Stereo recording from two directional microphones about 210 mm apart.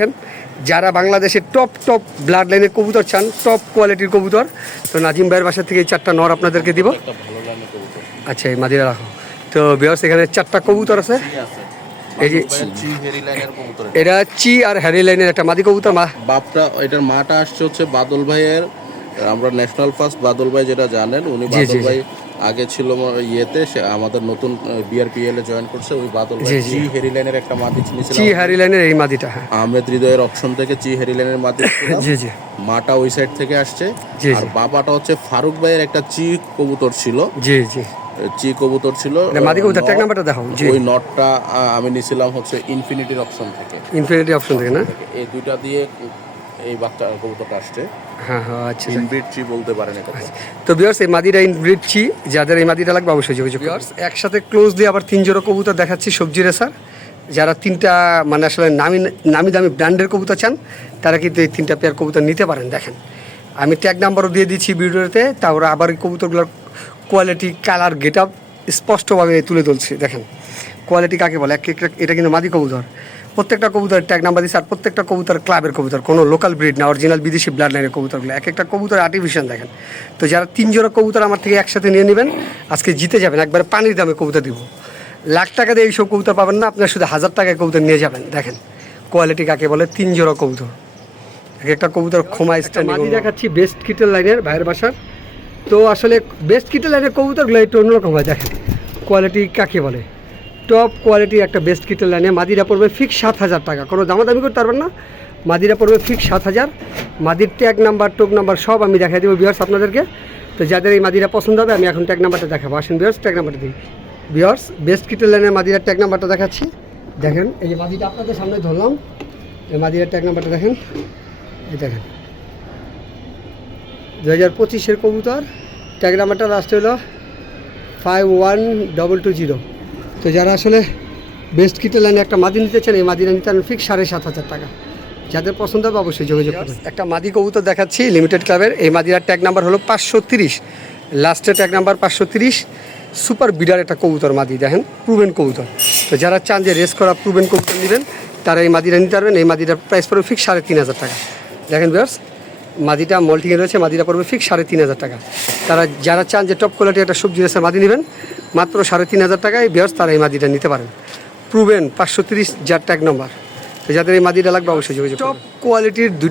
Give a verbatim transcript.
যারা বাংলাদেশের top top blood লাইনের কবুতর চান, টপ কোয়ালিটির কবুতর, তো নাজিম ভাইয়ের বাসা থেকে এই চারটা নর আপনাদেরকে দিব। আচ্ছা, এই মাদিরা রাখো। তো ভিউয়ার্স, এখানে চারটা কবুতর আছে। এই যে এটা চি আর হ্যারি লাইনের একটা মাদি কবুতর। মা বাপটা, এটার মাটা আসছে হচ্ছে বাদল ভাইয়ের, আমরা ন্যাশনাল ফার্স্ট বাদল ভাই যেটা জানেন, উনি বাদল ভাই আগে ছিল ইয়েতে, আমাদের নতুন বিআরপিএল এ জয়েন করছে। ওই বাদল ভাই চি হ্যারি লাইনের একটা মাদি ছিল, চি হ্যারি লাইনের এই মাদিটা আহমেদ হৃদয়ের অপশন থেকে চি হ্যারি লাইনের মাদি জি জি মাটা ওই সাইড থেকে আসছে। আর বাবাটা হচ্ছে ফারুক ভাইয়ের একটা চি কবুতর ছিল জি জি চি কবুতর ছিল। মাদি কবুতর ট্যাগ নাম্বারটা দেখো। ওই নটটা আমি নিছিলাম হচ্ছে ইনফিনিটির অপশন থেকে, ইনফিনিটি অপশন থেকে না, এই দুইটা দিয়ে এই বাচ্চা কবুতরটা আসছে। হ্যাঁ হ্যাঁ, আচ্ছা, ইনব্রিড চি বলতে পারেন এটা। তো ভিউয়ার্স, এই মাদিটা ইনব্রিড চি, যাদের এই মাদিটা লাগবে অবশ্যই যোগাযোগ করুন। ভিউয়ার্স, একসাথে ক্লোজলি আবার তিন জোড়া কবুতর দেখাচ্ছি সবজি রেসার। যারা তিনটা মানে আসলে নামি নামি দামি ব্র্যান্ডের কবুতর চান, তারা কিন্তু এই তিনটা পেয়ার কবুতর নিতে পারেন। দেখেন, আমি ট্যাগ নাম্বারও দিয়ে দিচ্ছি ভিডিওতে, তারপরে আবার এই কবুতরগুলোর কোয়ালিটি, কালার, গেট আপ স্পষ্টভাবে তুলে ধরছি। দেখেন কোয়ালিটি কাকে বলে। এক এটা কিন্তু মাদি কবুতর, প্রত্যেকটা কবুতর ট্যাগ নাম্বার দিচ্ছে, আর প্রত্যেকটা কবুতর ক্লাবের কবুতর, কোনো লোকাল ব্রিড না, অরিজিনাল বিদেশি ব্লাড লাইনের কবুতরগুলো। এক একটা কবুতর আর্টিফিশিয়াল। দেখেন, তো যারা তিন জোড়া কবুতর আমার থেকে একসাথে নিয়ে নেবেন, আজকে জিতে যাবেন। একবারে পানির দামে কবুতর দিব, লাখ টাকা দিয়ে এইসব কবুতর পাবেন না, আপনার শুধু হাজার টাকায় কবুতর নিয়ে যাবেন। দেখেন কোয়ালিটি কাকে বলে, তিন জোড়া কবুতর, এক একটা কবুতর খোমা স্ট্যান্ডিং দেখাচ্ছি বেস্ট কিটেল লাইনের ভাইয়ের বাসার। তো আসলে বেস্ট কিটেল লাইনের কবুতরগুলো একটু অন্যরকম হয়। দেখেন কোয়ালিটি কাকে বলে, টপ কোয়ালিটির একটা বেস্ট কিটেল লাইনে। মাদিরা পড়বে ফিক্স সাত হাজার টাকা, কোনো দামাদামি করতে পারবেন না। মাদিরা পড়বে ফিক্স সাত হাজার। মাদির ট্যাগ নাম্বার, টোক নাম্বার সব আমি দেখাই দেবো ভিউয়ার্স আপনাদেরকে। তো যাদের এই মাদিরা পছন্দ হবে, আমি এখন ট্যাগ নাম্বারটা দেখাবো। আসেন ভিউয়ার্স, ট্যাগ নাম্বারটা দিই। ভিউয়ার্স, বেস্ট কিটেল লাইনের মাদিরার ট্যাগ নাম্বারটা দেখাচ্ছি। দেখেন, এই যে মাদিটা আপনাদের সামনে ধরলাম, এই মাদিরার ট্যাগ নাম্বারটা দেখেন। এই দেখেন দু হাজার পঁচিশের কবুতর, ট্যাগ নাম্বারটা লাস্ট হলো five one double two zero. তো যারা আসলে বেস্ট কিটেল লাইনে একটা মাদি নিতে চান, এই মাদিরা নিতে চান ফিক্স সাড়ে সাত হাজার টাকা। যাদের পছন্দ হবে অবশ্যই যোগাযোগ করবেন। একটা মাদি কবুতর দেখাচ্ছি লিমিটেড ক্লাবের। এই মাদিরার ট্যাগ নাম্বার হলো পাঁচশো তিরিশ, লাস্টের ট্যাগ নাম্বার পাঁচশো তিরিশ। সুপার বিডার একটা কবুতর মাদি, দেখেন প্রুভেন কবুতর। তো যারা চান যে রেস করা প্রুভেন কবুতর নেবেন, তারা এই মাদিরা নিতে পারবেন। এই মাদিরার প্রাইস পড়বে ফিক্স সাড়ে তিন হাজার টাকা। দেখেন ভিউয়ার্স, মাদিটা মল্টিংয়ে রয়েছে, মাদিরা পড়বে ফিক্স সাড়ে তিন হাজার টাকা। তারা যারা চান যে টপ কোয়ালিটি একটা সবজি রেসের মাদি নেবেন, মাত্র সাড়ে তিন হাজার টাকায় ভিউয়ার্স তারা এই মাদিটা নিতে পারেন। প্রুভেন পাঁচশো তিরিশ যার ট্যাগ নম্বর। তো যাদের এই মাদিটা লাগবে অবশ্যই যোগাযোগ। টপ কোয়ালিটির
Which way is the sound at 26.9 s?
40° right (ahead or behind).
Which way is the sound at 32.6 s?
45° right (ahead or behind).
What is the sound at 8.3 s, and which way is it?
Speech, 10° left (ahead or behind).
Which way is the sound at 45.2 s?
25° right (ahead or behind).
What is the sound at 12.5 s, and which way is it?
Speech, 15° right (ahead or behind).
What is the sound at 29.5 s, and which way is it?
Speech, 45° right (ahead or behind).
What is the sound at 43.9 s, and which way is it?
Speech, 5° left (ahead or behind).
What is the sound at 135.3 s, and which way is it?
Speech, 25° left (ahead or behind).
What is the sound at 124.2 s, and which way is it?
Speech, 20° left (ahead or behind).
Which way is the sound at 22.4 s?
45° right (ahead or behind).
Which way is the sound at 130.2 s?
50° left (ahead or behind).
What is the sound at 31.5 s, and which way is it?
A man's voice, 10° left (ahead or behind).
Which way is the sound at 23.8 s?
45° right (ahead or behind).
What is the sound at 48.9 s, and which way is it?
Speech, 15° right (ahead or behind).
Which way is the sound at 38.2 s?
40° right (ahead or behind).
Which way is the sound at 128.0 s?
20° left (ahead or behind).